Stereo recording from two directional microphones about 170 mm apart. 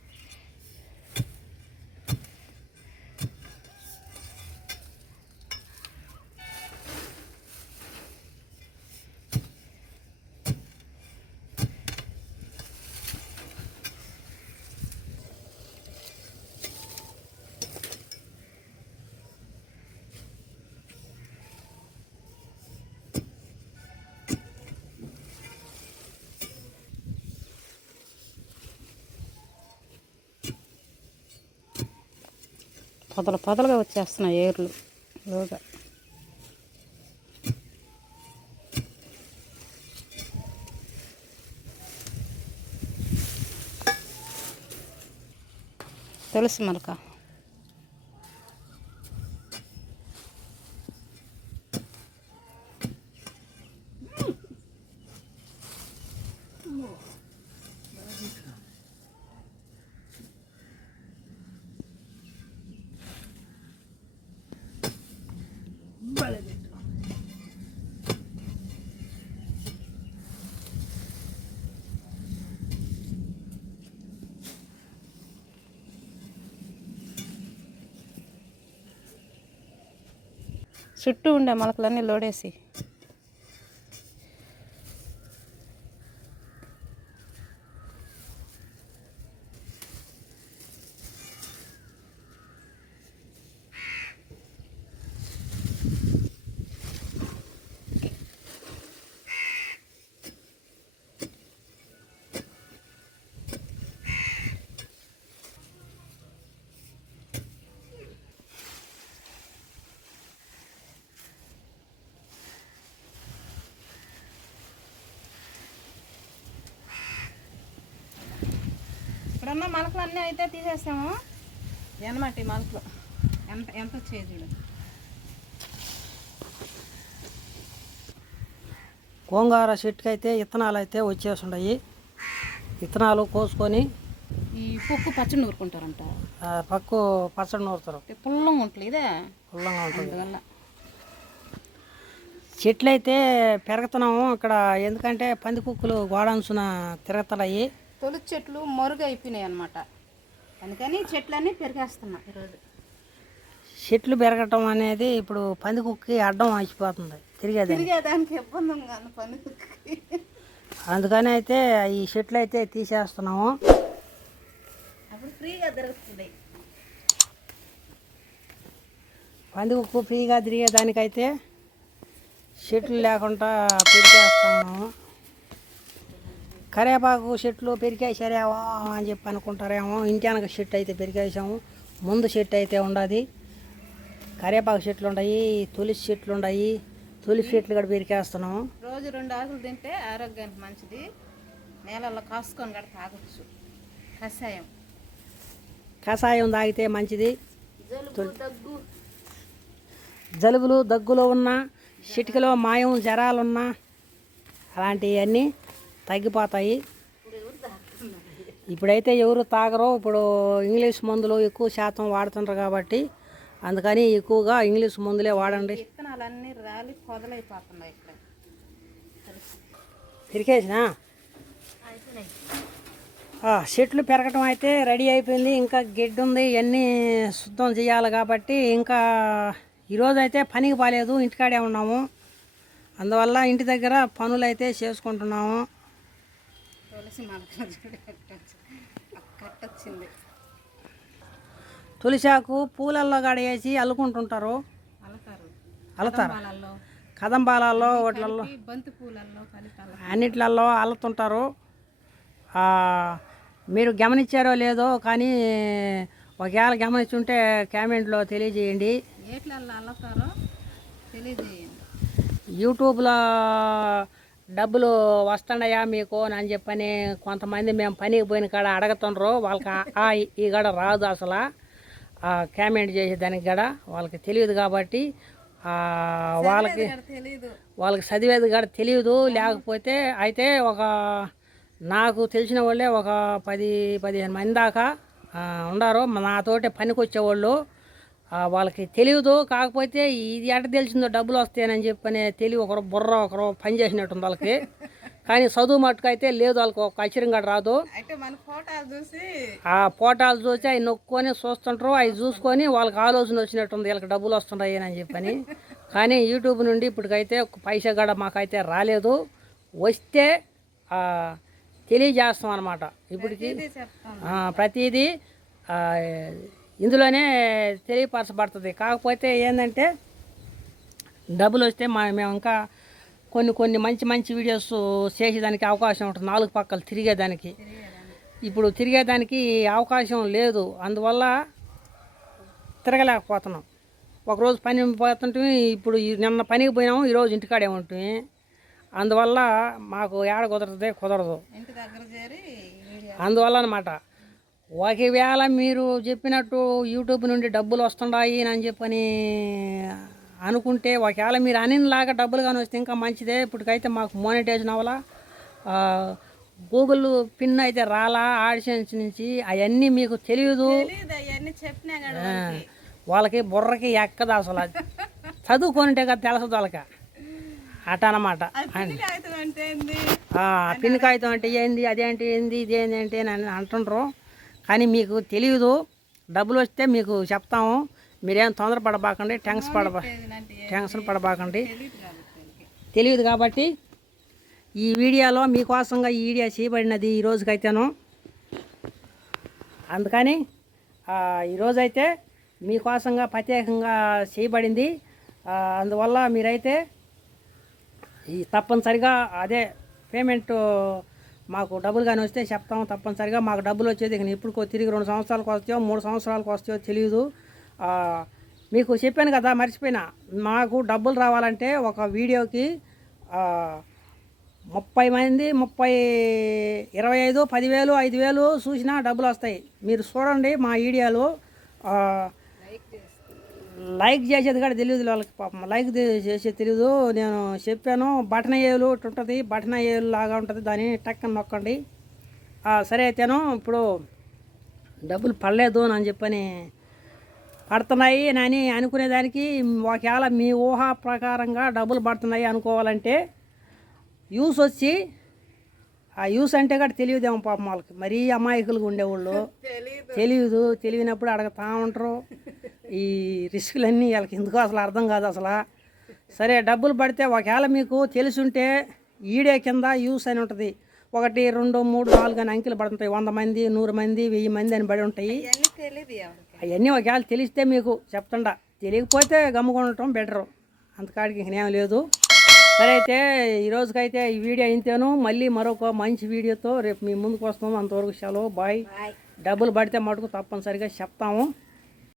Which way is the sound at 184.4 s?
5° right (ahead or behind).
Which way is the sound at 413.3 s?
5° right (ahead or behind).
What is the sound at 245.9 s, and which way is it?
Speech, centre (ahead or behind).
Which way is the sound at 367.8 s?
5° right (ahead or behind).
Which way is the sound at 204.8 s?
Centre (ahead or behind).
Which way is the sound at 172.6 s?
Centre (ahead or behind).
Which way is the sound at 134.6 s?
70° left (ahead or behind).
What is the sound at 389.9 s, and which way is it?
Speech, 5° right (ahead or behind).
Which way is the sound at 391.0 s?
5° right (ahead or behind).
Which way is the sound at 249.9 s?
5° left (ahead or behind).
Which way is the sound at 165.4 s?
55° right (ahead or behind).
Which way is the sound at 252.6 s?
Centre (ahead or behind).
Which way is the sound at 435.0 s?
5° right (ahead or behind).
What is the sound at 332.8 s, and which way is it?
Speech, 10° right (ahead or behind).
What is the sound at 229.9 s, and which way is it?
Speech, 5° left (ahead or behind).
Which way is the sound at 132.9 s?
Centre (ahead or behind).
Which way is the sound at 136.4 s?
5° right (ahead or behind).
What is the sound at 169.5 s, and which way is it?
Speech, 15° left (ahead or behind).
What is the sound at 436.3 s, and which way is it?
A woman's voice, 5° right (ahead or behind).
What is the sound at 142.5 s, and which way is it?
Speech, centre (ahead or behind).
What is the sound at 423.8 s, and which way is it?
Speech, centre (ahead or behind).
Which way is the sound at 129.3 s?
5° left (ahead or behind).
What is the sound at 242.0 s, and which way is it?
Speech, centre (ahead or behind).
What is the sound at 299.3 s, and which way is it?
Speech, 15° right (ahead or behind).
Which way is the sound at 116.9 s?
25° left (ahead or behind).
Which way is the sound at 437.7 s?
5° right (ahead or behind).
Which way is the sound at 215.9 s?
15° right (ahead or behind).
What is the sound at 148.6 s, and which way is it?
Speech, 15° right (ahead or behind).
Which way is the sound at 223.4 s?
Centre (ahead or behind).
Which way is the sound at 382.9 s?
25° left (ahead or behind).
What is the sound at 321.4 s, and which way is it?
Speech, 10° right (ahead or behind).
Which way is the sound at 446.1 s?
5° right (ahead or behind).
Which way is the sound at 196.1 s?
Centre (ahead or behind).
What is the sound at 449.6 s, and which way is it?
Speech, 20° left (ahead or behind).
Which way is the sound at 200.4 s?
20° left (ahead or behind).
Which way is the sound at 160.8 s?
Centre (ahead or behind).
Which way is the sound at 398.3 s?
5° right (ahead or behind).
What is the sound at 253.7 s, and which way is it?
Speech, 5° left (ahead or behind).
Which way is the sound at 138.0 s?
70° left (ahead or behind).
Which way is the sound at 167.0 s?
Centre (ahead or behind).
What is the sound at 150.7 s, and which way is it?
A woman's voice, 30° right (ahead or behind).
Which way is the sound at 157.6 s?
10° right (ahead or behind).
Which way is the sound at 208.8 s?
5° left (ahead or behind).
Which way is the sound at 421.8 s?
Centre (ahead or behind).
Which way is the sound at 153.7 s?
Centre (ahead or behind).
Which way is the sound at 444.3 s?
5° right (ahead or behind).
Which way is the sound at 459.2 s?
5° right (ahead or behind).